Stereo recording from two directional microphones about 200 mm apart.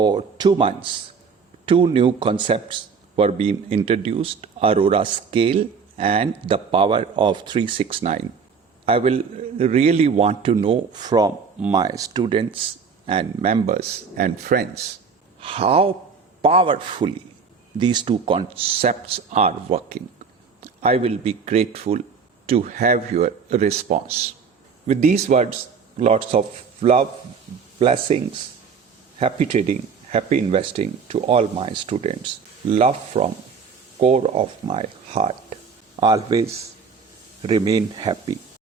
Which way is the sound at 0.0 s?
20° right (ahead or behind).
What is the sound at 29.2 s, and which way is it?
Speech, 30° right (ahead or behind).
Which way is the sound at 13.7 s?
45° right (ahead or behind).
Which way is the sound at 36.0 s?
20° right (ahead or behind).